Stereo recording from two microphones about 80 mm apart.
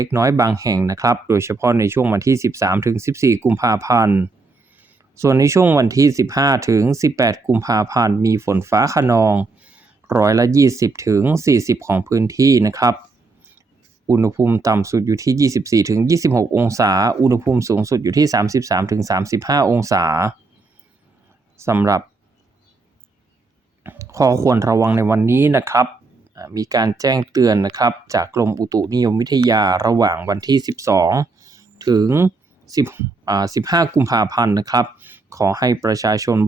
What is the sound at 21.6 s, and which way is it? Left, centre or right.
Speech, right.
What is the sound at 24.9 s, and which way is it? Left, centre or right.
Speech, right.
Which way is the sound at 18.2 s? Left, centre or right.
Right.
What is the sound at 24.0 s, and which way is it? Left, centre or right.
Speech, right.